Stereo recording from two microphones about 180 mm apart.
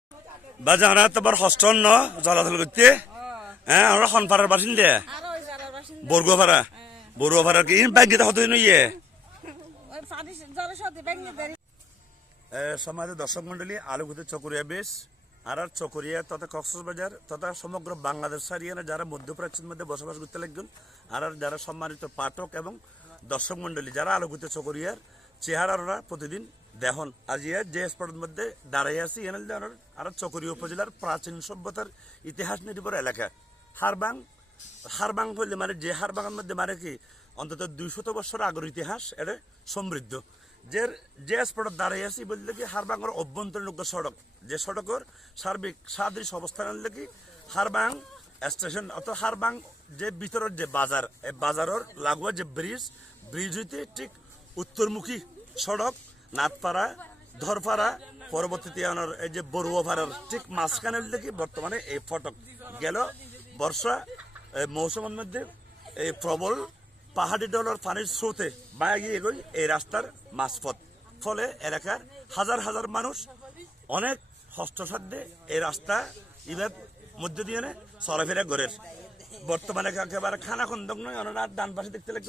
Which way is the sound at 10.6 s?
35° right (ahead or behind).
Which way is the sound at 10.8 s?
10° right (ahead or behind).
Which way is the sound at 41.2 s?
Centre (ahead or behind).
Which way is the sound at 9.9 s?
5° right (ahead or behind).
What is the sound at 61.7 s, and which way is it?
A man's voice, centre (ahead or behind).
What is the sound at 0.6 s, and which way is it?
A man's voice, 5° right (ahead or behind).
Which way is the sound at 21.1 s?
Centre (ahead or behind).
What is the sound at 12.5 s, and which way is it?
Speech, centre (ahead or behind).